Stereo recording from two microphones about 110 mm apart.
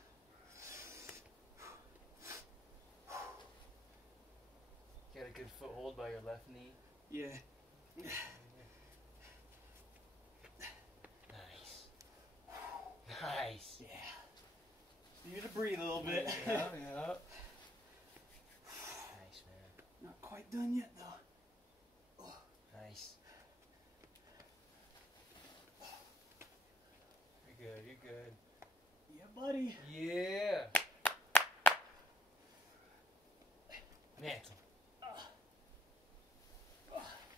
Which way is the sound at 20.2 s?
25° right (ahead or behind).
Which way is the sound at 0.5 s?
25° right (ahead or behind).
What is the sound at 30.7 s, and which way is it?
Clapping, 10° left (ahead or behind).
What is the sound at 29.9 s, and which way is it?
Speech, centre (ahead or behind).